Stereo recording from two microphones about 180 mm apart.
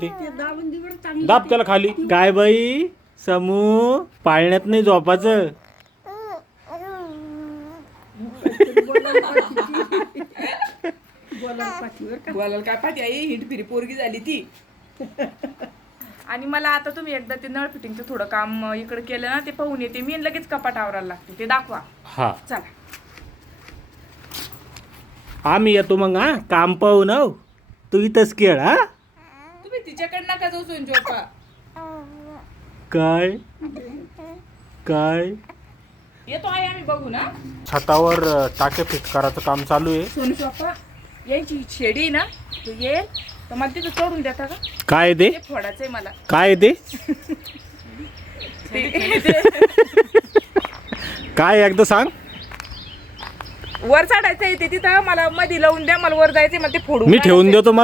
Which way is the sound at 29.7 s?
60° right (ahead or behind).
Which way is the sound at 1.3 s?
10° right (ahead or behind).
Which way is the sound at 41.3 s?
10° left (ahead or behind).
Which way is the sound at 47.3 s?
40° right (ahead or behind).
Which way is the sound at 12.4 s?
55° right (ahead or behind).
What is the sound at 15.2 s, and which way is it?
A woman's voice, 50° left (ahead or behind).